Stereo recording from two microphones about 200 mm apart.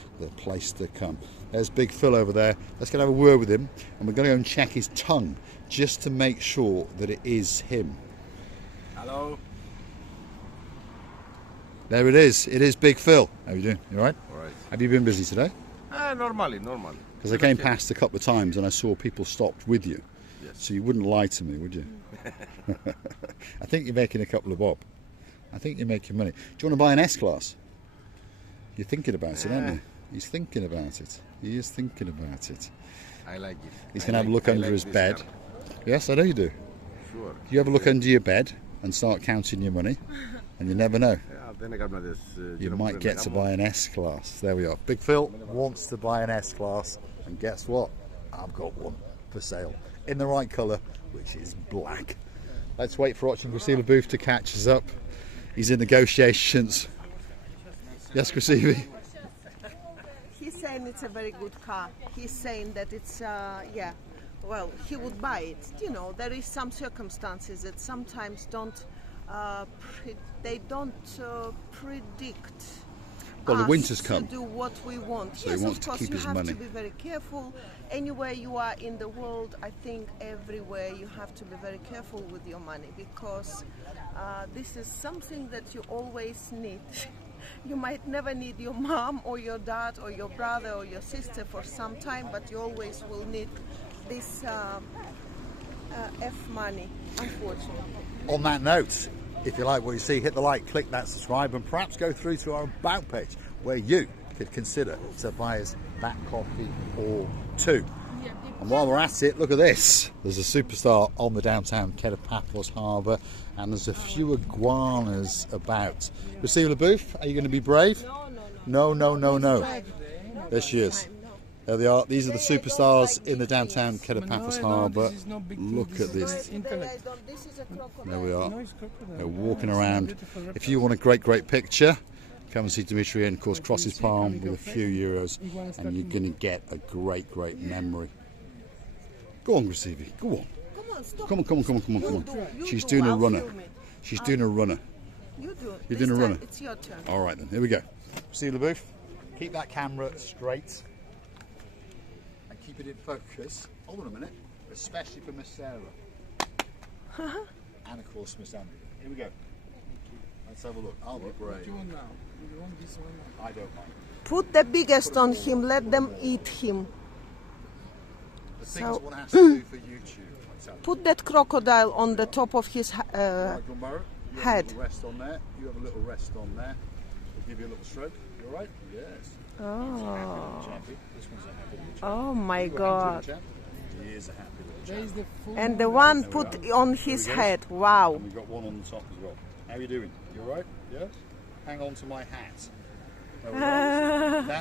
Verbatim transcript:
the place to come. There's Big Phil over there. Let's go and have a word with him, and we're going to go and check his tongue just to make sure that it is him. Hello. There it is. It is Big Phil. How are you doing? You all right? All right. Have you been busy today? Uh, normally, normally. Because I came past a couple of times and I saw people stopped with you. Yes. So you wouldn't lie to me, would you? I think you're making a couple of bob. I think you're making money. Do you want to buy an S-Class? You're thinking about it, aren't you? He's thinking about it. He is thinking about it. I like it. He's going to have a look under like his bed. Car. Yes, I know you do. Sure. You have a look yeah. under your bed and start counting your money, and you never know. You might get to buy an S-Class. There we are. Big Phil wants to buy an S-Class, and guess what? I've got one for sale in the right colour, which is black. Let's wait for Ochin Krasivi Booth to catch us up. He's in negotiations. Yes, Krasivi? He's saying it's a very good car. He's saying that it's, uh, yeah, well, he would buy it. You know, there is some circumstances that sometimes don't Uh, pre they don't uh, predict well, us the winter's come. to do what we want. So yes, of course, you have money. to be very careful. Anywhere you are in the world, I think everywhere you have to be very careful with your money, because uh, this is something that you always need. You might never need your mom or your dad or your brother or your sister for some time, but you always will need this uh, uh, F money, unfortunately. On that note, if you like what you see, hit the like, click that subscribe, and perhaps go through to our about page where you could consider to buy us that coffee or two. And while we're at it, look at this. There's a superstar on the downtown Kerepatlos harbour, and there's a few iguanas about. Krasivi Booth, are you going to be brave? No, no, no, no, no. There she is. There they are. These are the superstars in the downtown Kerepatlos harbour. Look at this. There we are. They're walking around. If you want a great, great picture, come and see Dimitri and, of course, cross his palm with a few euros, and you're going to get a great, great memory. Go on, Krasivi. Go on. Come on, come on, come on, come on, come on. She's doing a runner. She's doing a runner. You're doing a runner. It's your turn. All right, then. Here we go. Krasivi Booth, keep that camera straight. Keep it in focus. Hold on a minute, especially for Miss Sarah. And of course Miss Andrew. Here we go. Let's have a look. I'll be brave. What do you want now? You want this one now? I don't mind. Put the biggest on him, let them eat him. The things so, one has to do for YouTube. Put that crocodile on the top of his uh, right, you head. Have a little rest on there. You have a little rest on there. We'll give you a little stroke. You alright? Yes. Oh. Oh my God. And the one put on his head. Wow. And we've got one on the top as well. How are you doing? You alright? Yeah? Hang on to my hat.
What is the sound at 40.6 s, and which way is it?
Speech, 45° right (ahead or behind).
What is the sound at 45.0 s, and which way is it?
Speech, 10° left (ahead or behind).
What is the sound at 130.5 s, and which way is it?
Speech, 60° right (ahead or behind).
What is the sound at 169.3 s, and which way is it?
Speech, 20° left (ahead or behind).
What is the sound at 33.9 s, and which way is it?
Speech, 35° right (ahead or behind).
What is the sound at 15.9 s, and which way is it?
Speech, 5° right (ahead or behind).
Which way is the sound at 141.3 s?
60° right (ahead or behind).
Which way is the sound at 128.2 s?
45° right (ahead or behind).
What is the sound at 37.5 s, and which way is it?
Speech, 50° right (ahead or behind).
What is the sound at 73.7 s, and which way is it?
Speech, 55° right (ahead or behind).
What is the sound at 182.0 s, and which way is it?
Speech, 10° left (ahead or behind).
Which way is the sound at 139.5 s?
45° right (ahead or behind).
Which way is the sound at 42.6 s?
50° right (ahead or behind).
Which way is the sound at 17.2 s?
45° right (ahead or behind).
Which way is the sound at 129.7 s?
45° right (ahead or behind).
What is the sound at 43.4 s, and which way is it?
Speech, 50° right (ahead or behind).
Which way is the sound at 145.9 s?
60° right (ahead or behind).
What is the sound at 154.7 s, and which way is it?
Speech, 5° left (ahead or behind).